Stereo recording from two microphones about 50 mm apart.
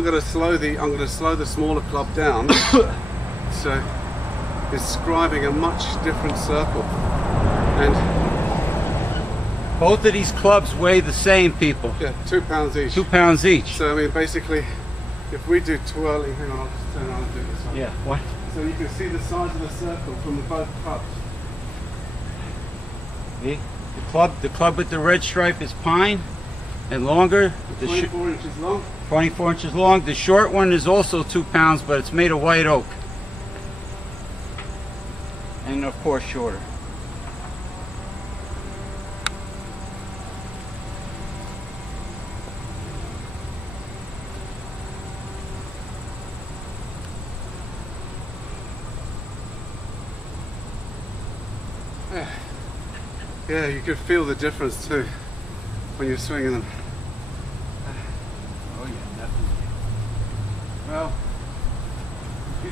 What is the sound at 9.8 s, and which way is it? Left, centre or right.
Speech, centre.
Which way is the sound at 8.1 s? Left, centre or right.
Centre.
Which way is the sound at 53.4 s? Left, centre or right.
Centre.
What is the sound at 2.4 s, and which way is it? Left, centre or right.
Speech, centre.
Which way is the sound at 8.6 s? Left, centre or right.
Left.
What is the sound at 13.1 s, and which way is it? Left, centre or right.
Speech, centre.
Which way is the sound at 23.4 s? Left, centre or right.
Centre.